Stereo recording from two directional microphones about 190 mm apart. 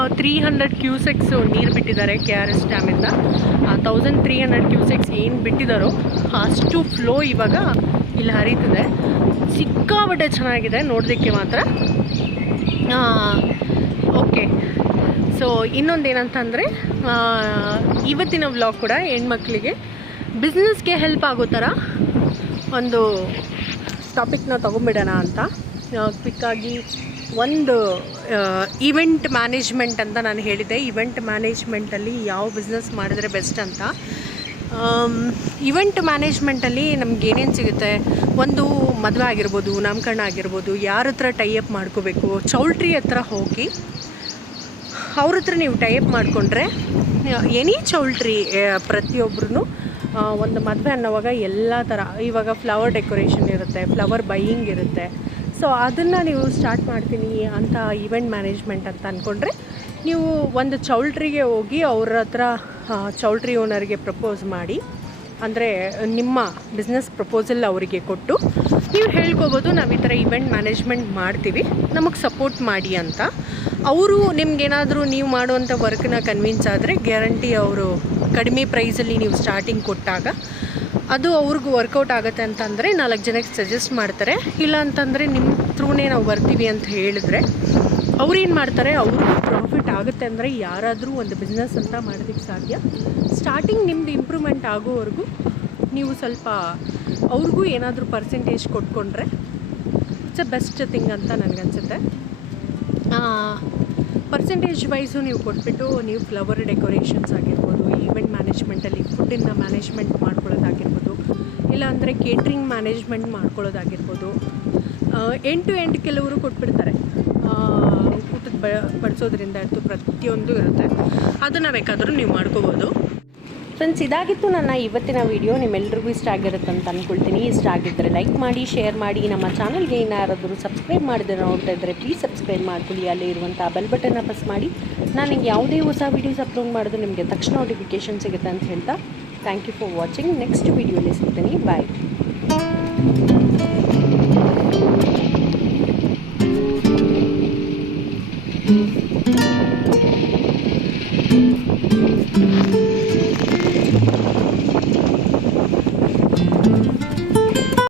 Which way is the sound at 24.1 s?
20° right (ahead or behind).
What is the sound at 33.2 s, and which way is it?
Speech, centre (ahead or behind).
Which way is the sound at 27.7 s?
15° right (ahead or behind).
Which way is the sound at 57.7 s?
10° right (ahead or behind).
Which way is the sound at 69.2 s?
Centre (ahead or behind).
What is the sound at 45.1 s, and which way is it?
Speech, 10° right (ahead or behind).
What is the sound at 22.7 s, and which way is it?
Speech, 15° right (ahead or behind).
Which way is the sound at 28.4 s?
Centre (ahead or behind).